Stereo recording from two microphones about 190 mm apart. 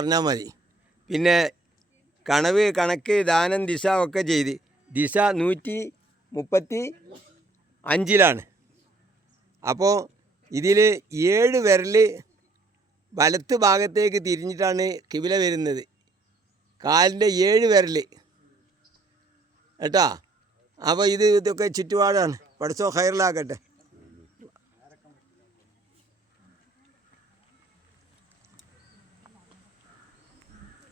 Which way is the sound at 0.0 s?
20° right (ahead or behind).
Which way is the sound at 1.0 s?
Centre (ahead or behind).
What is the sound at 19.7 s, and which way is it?
A man's voice, 20° right (ahead or behind).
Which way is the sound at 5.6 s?
10° left (ahead or behind).